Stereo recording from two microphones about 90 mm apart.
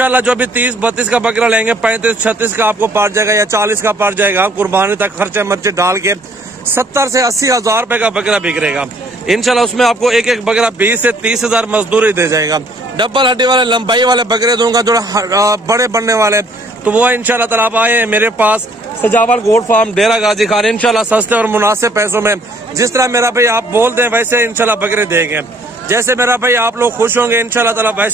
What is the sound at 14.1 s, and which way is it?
A man's voice, 50° right (ahead or behind).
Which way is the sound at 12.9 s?
60° right (ahead or behind).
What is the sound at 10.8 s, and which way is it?
A man's voice, 20° right (ahead or behind).